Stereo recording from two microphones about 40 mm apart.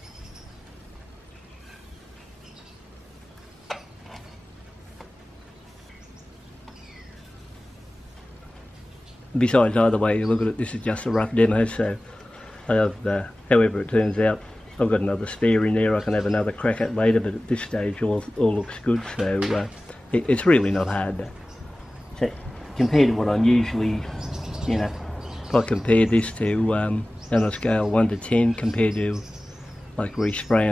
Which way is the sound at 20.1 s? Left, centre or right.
Left.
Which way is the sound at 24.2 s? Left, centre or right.
Centre.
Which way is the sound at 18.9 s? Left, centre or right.
Centre.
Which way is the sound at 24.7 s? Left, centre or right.
Centre.